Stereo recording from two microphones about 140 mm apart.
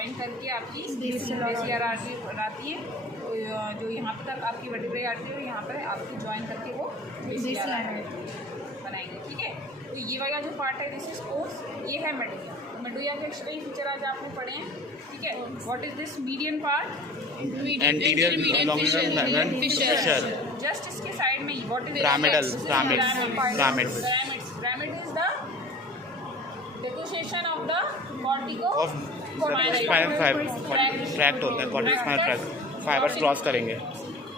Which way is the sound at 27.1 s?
35° right (ahead or behind).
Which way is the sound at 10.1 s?
25° right (ahead or behind).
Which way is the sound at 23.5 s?
20° right (ahead or behind).